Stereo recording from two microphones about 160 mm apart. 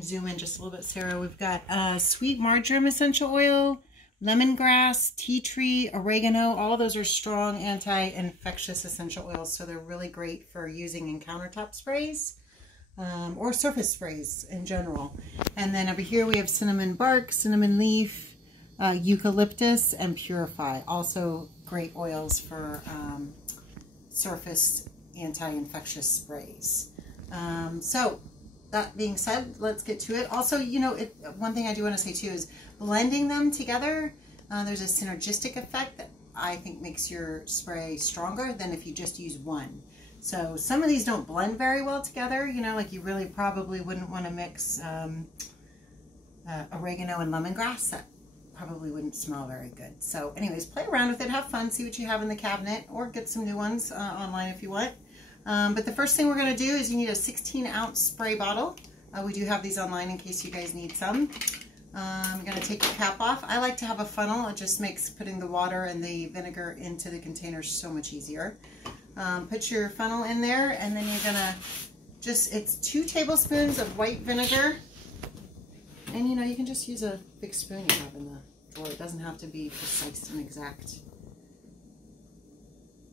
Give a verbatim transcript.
Zoom in just a little bit, Sarah. We've got uh, sweet marjoram essential oil, lemongrass, tea tree, oregano. All of those are strong anti-infectious essential oils, so they're really great for using in countertop sprays um, or surface sprays in general. And then over here we have cinnamon bark, cinnamon leaf, uh, eucalyptus, and purify. Also great oils for um, surface anti-infectious sprays. Um, so that being said, let's get to it. Also, you know, it, one thing I do want to say too is blending them together, uh, there's a synergistic effect that I think makes your spray stronger than if you just use one. So some of these don't blend very well together, you know, like you really probably wouldn't want to mix um, uh, oregano and lemongrass. That probably wouldn't smell very good. So anyways, play around with it, have fun, see what you have in the cabinet, or get some new ones uh, online if you want. Um, but the first thing we're going to do is you need a sixteen ounce spray bottle. Uh, we do have these online in case you guys need some. Um, I'm going to take the cap off. I like to have a funnel. It just makes putting the water and the vinegar into the container so much easier. Um, put your funnel in there, and then you're going to just, it's two tablespoons of white vinegar. And you know, you can just use a big spoon you have in the drawer. It doesn't have to be precise and exact.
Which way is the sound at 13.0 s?
20° right (ahead or behind).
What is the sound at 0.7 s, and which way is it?
Speech, 10° left (ahead or behind).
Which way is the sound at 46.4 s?
5° left (ahead or behind).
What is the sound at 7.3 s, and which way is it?
Speech, 20° left (ahead or behind).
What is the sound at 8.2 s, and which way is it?
Speech, 10° left (ahead or behind).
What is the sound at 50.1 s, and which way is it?
Speech, 5° right (ahead or behind).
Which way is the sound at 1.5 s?
30° left (ahead or behind).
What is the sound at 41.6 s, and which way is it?
Speech, 5° right (ahead or behind).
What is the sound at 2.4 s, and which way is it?
Speech, 50° left (ahead or behind).